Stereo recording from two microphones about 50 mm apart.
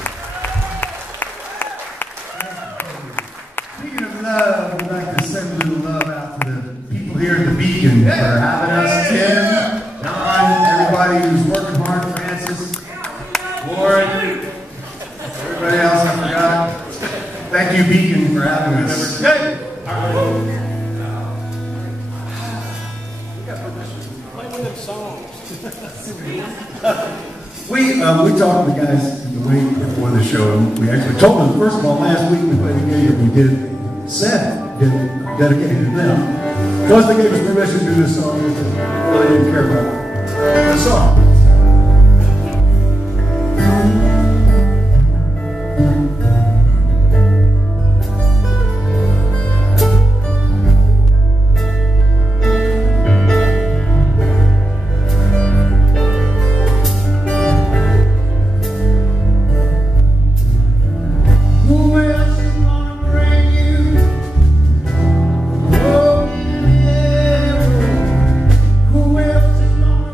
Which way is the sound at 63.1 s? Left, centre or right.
Centre.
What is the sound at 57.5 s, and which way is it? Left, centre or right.
Music, centre.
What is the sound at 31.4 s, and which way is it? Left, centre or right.
A man's voice, centre.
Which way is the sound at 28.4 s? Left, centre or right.
Centre.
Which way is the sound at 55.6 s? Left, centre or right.
Centre.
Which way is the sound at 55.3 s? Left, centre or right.
Left.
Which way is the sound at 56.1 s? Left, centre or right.
Centre.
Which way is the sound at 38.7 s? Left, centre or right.
Centre.